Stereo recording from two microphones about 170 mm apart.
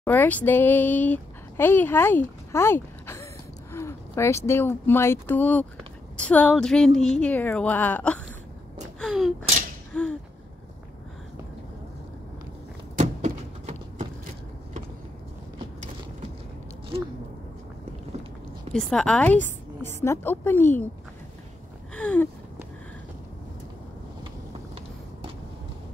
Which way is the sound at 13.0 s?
40° right (ahead or behind).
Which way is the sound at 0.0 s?
10° left (ahead or behind).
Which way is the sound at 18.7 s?
5° left (ahead or behind).